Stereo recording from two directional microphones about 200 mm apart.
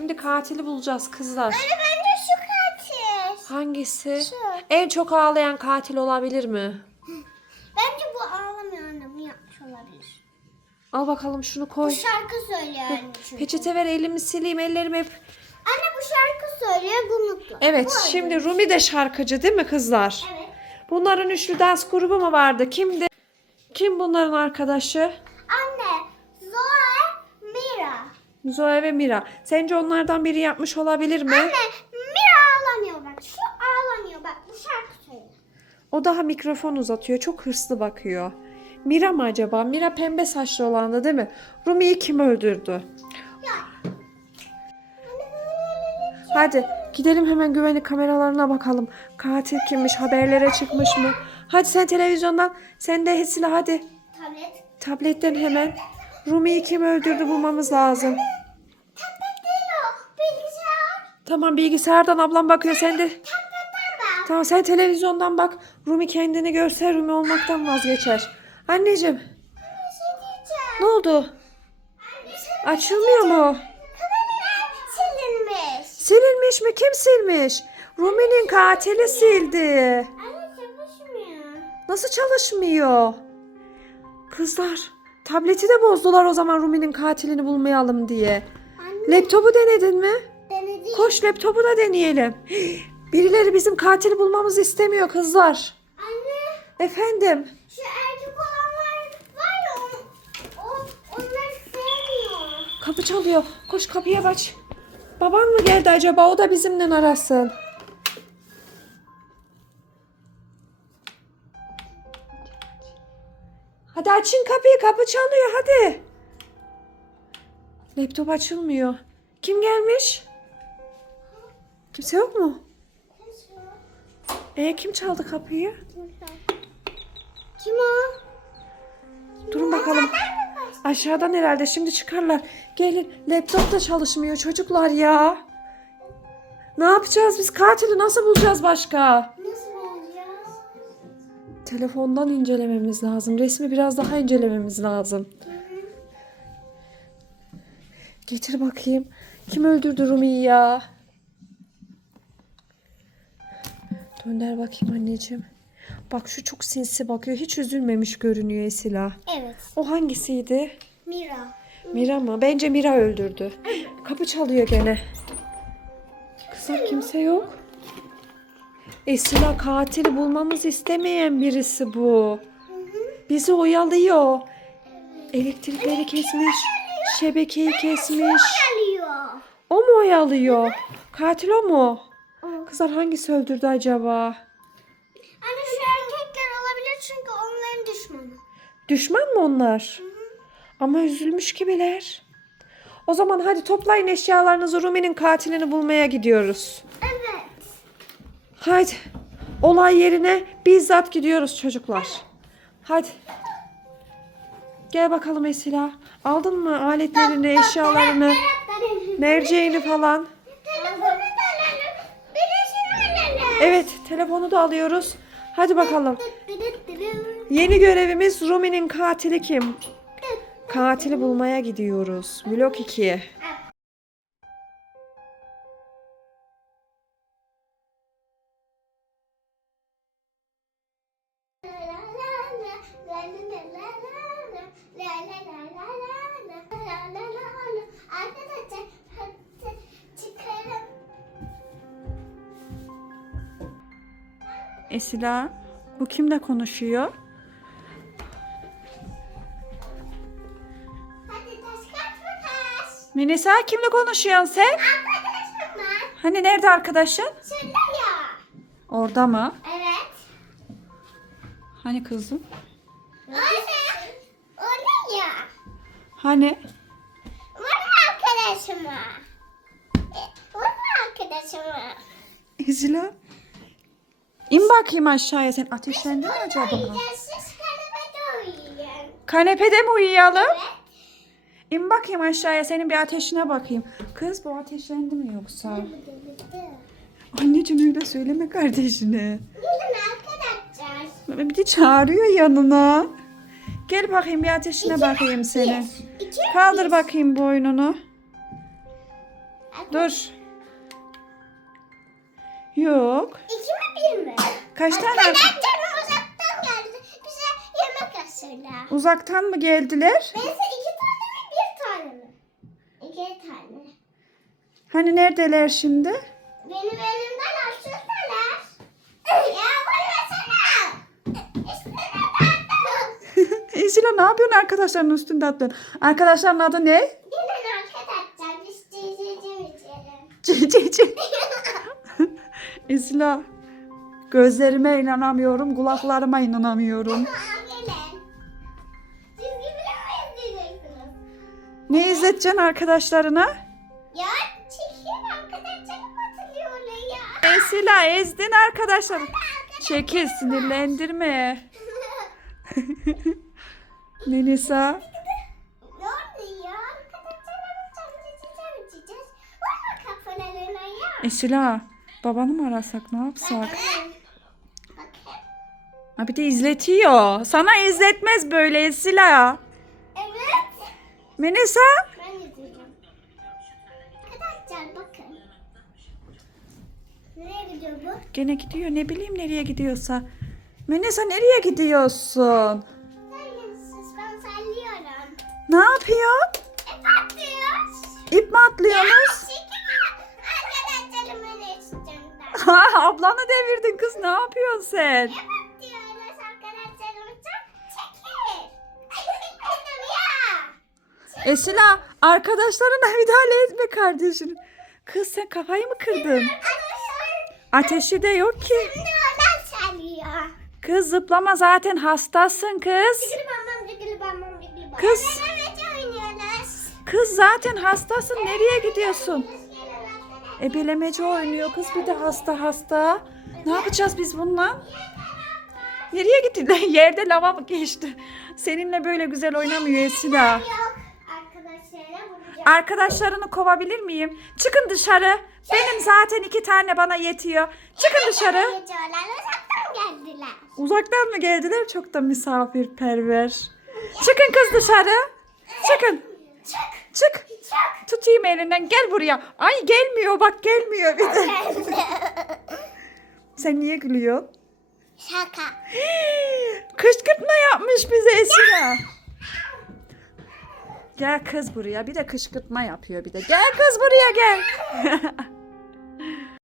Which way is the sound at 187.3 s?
25° right (ahead or behind).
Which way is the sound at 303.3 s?
10° right (ahead or behind).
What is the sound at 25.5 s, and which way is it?
Music, 15° left (ahead or behind).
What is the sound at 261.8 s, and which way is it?
A woman's voice, centre (ahead or behind).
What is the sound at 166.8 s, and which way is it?
A woman's voice, 15° right (ahead or behind).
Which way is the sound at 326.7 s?
20° right (ahead or behind).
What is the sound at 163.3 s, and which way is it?
Music, centre (ahead or behind).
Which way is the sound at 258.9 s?
15° right (ahead or behind).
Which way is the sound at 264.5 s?
40° right (ahead or behind).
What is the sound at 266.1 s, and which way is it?
Speech, 35° right (ahead or behind).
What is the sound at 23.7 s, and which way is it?
Speech, centre (ahead or behind).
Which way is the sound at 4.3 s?
20° left (ahead or behind).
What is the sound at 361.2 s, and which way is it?
A woman's voice, 10° right (ahead or behind).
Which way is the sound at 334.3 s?
15° right (ahead or behind).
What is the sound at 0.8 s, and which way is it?
A woman's voice, 5° right (ahead or behind).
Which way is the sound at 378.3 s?
5° right (ahead or behind).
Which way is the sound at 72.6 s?
10° right (ahead or behind).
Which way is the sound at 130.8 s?
5° right (ahead or behind).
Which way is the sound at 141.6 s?
15° right (ahead or behind).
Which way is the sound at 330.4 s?
15° right (ahead or behind).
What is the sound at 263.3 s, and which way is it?
Music, 30° right (ahead or behind).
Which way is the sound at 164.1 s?
15° left (ahead or behind).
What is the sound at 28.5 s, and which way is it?
A woman's voice, 10° right (ahead or behind).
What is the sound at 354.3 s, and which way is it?
A woman's voice, 15° right (ahead or behind).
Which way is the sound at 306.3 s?
20° right (ahead or behind).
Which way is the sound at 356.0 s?
10° right (ahead or behind).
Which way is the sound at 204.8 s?
Centre (ahead or behind).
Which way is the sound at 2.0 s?
45° left (ahead or behind).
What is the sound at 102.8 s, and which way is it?
Speech, 25° right (ahead or behind).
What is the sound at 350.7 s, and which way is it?
A woman's voice, 10° right (ahead or behind).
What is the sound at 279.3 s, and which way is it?
A woman's voice, 5° right (ahead or behind).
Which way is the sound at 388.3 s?
15° right (ahead or behind).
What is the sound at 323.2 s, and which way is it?
A woman's voice, 15° right (ahead or behind).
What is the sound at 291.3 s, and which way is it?
A woman's voice, 10° right (ahead or behind).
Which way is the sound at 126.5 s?
20° right (ahead or behind).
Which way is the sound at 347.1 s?
5° right (ahead or behind).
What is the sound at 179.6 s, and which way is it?
A woman's voice, 5° right (ahead or behind).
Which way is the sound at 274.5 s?
25° right (ahead or behind).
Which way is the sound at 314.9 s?
20° right (ahead or behind).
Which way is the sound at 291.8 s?
25° right (ahead or behind).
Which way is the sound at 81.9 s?
15° right (ahead or behind).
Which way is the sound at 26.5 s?
25° left (ahead or behind).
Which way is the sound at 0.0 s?
5° left (ahead or behind).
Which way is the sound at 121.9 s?
15° right (ahead or behind).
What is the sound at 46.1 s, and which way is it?
Music, 15° right (ahead or behind).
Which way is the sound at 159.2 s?
25° right (ahead or behind).